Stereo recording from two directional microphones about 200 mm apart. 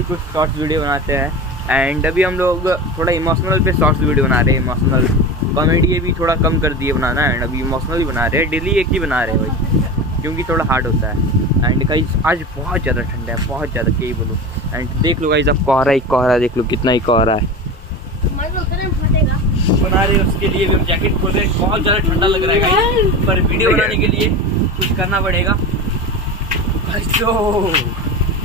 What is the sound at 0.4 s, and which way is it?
Speech, 20° right (ahead or behind).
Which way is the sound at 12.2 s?
10° right (ahead or behind).